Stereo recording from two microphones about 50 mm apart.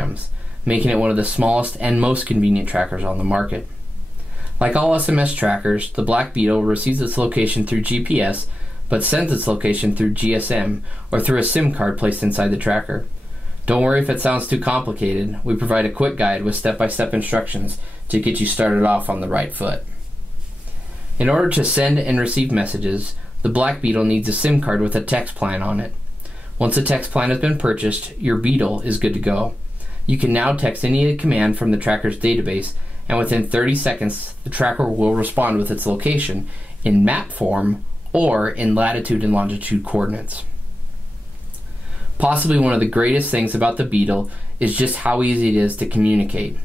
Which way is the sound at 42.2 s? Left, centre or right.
Right.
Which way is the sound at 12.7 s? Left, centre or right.
Centre.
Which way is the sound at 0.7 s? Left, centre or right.
Right.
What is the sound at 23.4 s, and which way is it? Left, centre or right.
Speech, right.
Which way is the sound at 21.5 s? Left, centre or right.
Right.